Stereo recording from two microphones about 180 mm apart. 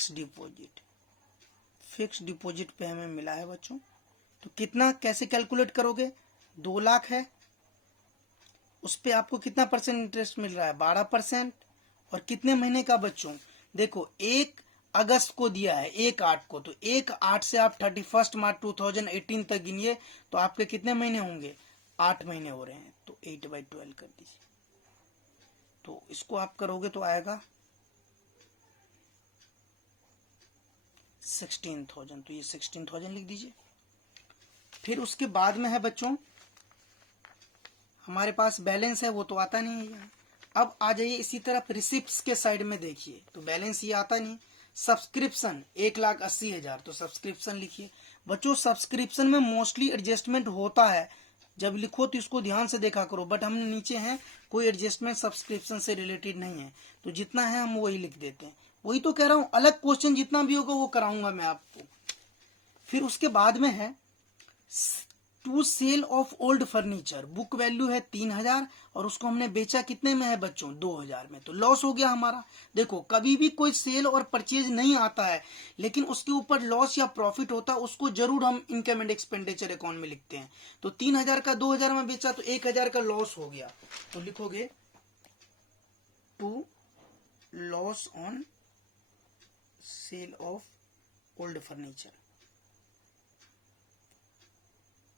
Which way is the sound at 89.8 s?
50° left (ahead or behind).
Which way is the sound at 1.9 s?
40° left (ahead or behind).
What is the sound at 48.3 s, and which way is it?
Speech, 40° left (ahead or behind).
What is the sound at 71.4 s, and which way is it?
A man's voice, 30° left (ahead or behind).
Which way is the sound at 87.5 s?
50° left (ahead or behind).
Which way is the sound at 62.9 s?
35° left (ahead or behind).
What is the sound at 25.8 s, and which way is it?
Speech, 35° left (ahead or behind).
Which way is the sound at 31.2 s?
35° left (ahead or behind).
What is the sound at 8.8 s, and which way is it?
Speech, 40° left (ahead or behind).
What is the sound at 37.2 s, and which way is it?
Speech, 25° left (ahead or behind).